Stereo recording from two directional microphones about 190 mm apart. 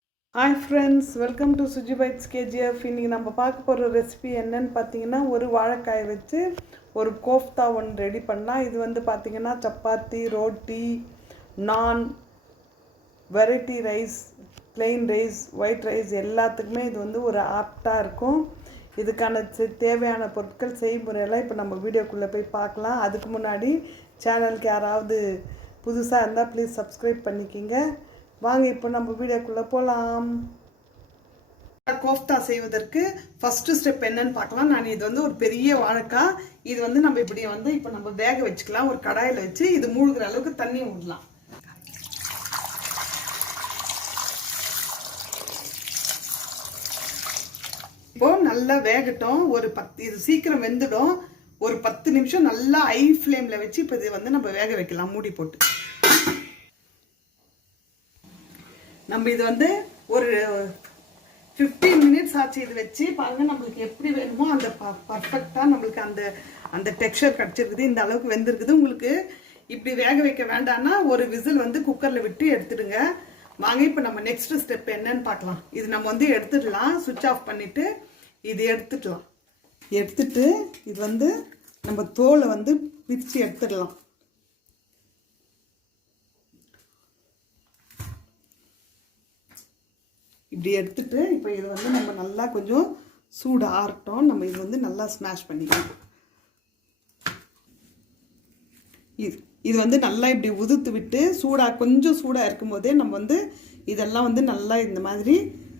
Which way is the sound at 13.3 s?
15° left (ahead or behind).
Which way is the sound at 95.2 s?
35° left (ahead or behind).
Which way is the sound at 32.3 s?
45° left (ahead or behind).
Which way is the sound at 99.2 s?
40° left (ahead or behind).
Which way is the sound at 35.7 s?
55° left (ahead or behind).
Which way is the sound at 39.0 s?
50° left (ahead or behind).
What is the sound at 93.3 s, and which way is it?
A woman's voice, 35° left (ahead or behind).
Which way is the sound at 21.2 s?
20° left (ahead or behind).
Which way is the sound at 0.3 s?
Centre (ahead or behind).